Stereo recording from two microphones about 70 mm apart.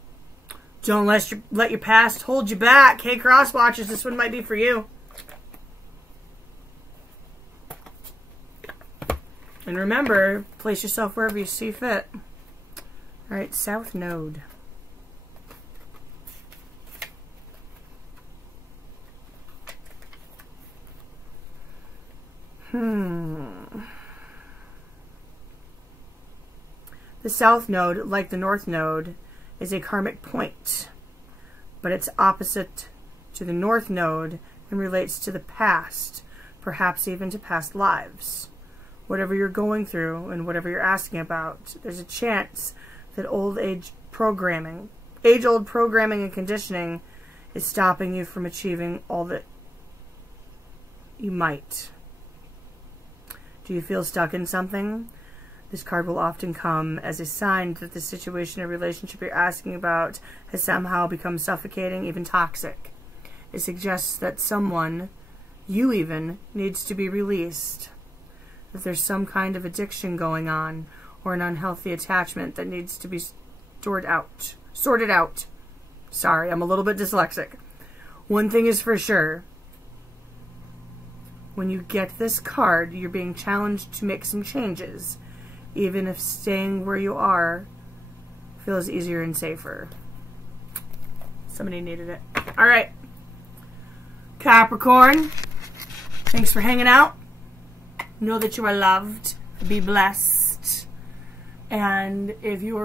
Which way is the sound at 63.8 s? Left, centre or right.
Right.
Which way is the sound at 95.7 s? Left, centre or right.
Right.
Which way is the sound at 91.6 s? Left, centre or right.
Centre.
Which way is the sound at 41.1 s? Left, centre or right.
Centre.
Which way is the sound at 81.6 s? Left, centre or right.
Centre.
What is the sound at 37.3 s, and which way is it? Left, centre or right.
Speech, centre.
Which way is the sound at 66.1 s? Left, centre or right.
Right.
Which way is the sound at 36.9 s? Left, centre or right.
Right.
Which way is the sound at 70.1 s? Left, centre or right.
Centre.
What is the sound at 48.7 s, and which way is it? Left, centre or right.
Speech, right.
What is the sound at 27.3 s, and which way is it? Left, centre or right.
Speech, right.